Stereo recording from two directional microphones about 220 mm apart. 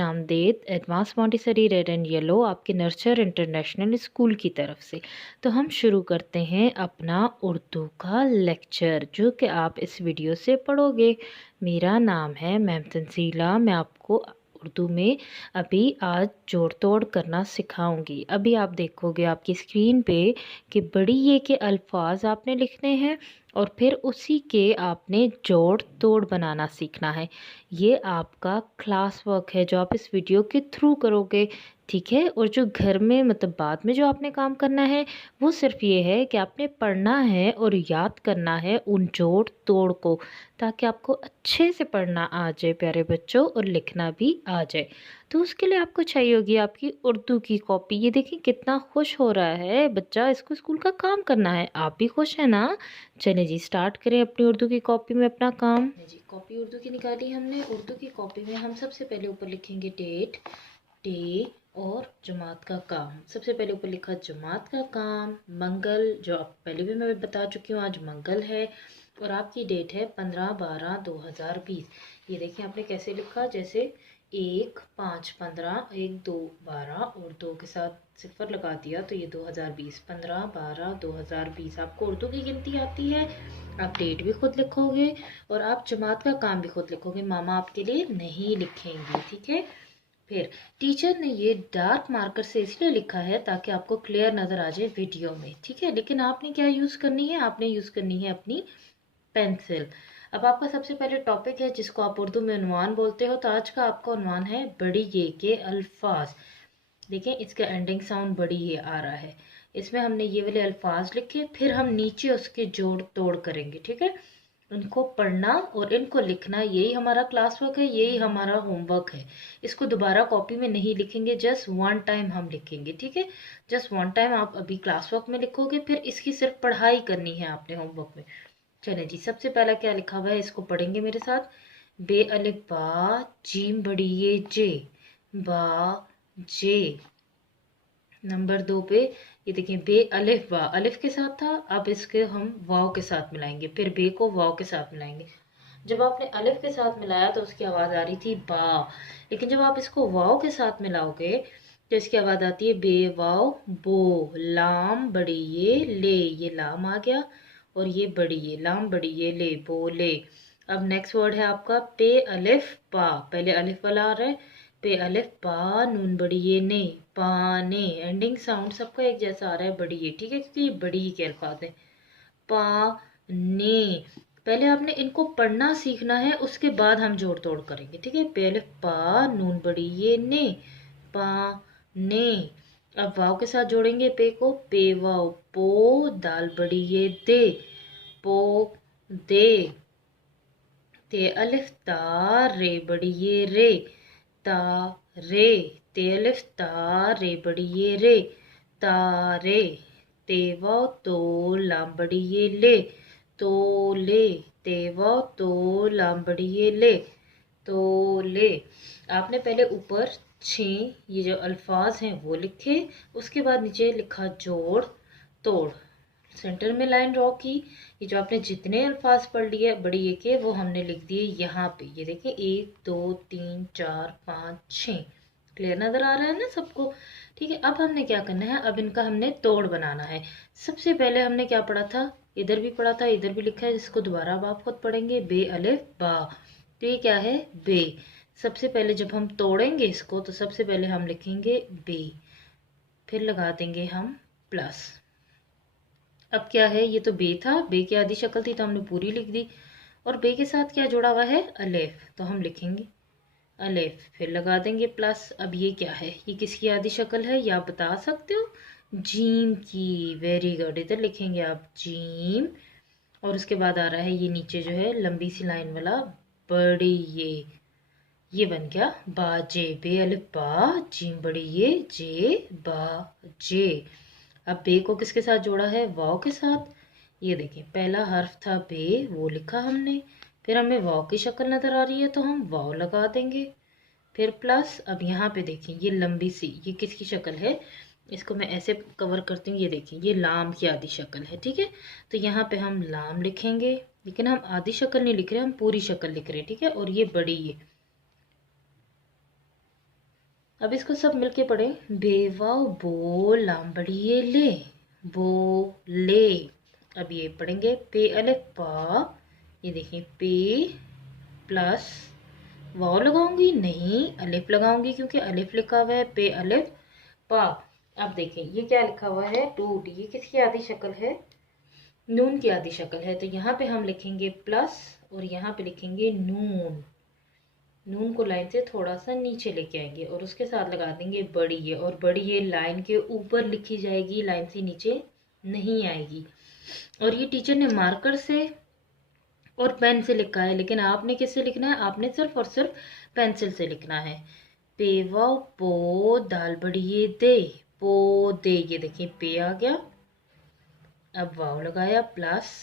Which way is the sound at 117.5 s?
45° left (ahead or behind).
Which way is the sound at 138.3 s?
45° left (ahead or behind).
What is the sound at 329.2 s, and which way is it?
A woman's voice, 50° left (ahead or behind).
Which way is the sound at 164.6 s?
50° left (ahead or behind).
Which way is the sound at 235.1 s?
45° left (ahead or behind).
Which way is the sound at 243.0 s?
45° left (ahead or behind).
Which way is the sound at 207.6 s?
50° left (ahead or behind).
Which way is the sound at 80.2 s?
50° left (ahead or behind).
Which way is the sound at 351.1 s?
45° left (ahead or behind).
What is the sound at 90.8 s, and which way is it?
Speech, 45° left (ahead or behind).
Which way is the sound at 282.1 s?
45° left (ahead or behind).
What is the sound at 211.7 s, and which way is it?
A woman's voice, 50° left (ahead or behind).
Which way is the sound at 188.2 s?
45° left (ahead or behind).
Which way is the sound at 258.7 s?
45° left (ahead or behind).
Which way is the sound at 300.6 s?
45° left (ahead or behind).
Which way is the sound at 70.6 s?
50° left (ahead or behind).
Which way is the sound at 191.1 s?
45° left (ahead or behind).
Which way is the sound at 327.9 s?
50° left (ahead or behind).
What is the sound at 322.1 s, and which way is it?
A woman's voice, 50° left (ahead or behind).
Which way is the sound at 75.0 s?
50° left (ahead or behind).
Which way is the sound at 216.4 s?
45° left (ahead or behind).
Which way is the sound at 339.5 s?
45° left (ahead or behind).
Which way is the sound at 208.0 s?
50° left (ahead or behind).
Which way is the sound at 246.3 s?
45° left (ahead or behind).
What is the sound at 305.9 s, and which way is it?
A woman's voice, 45° left (ahead or behind).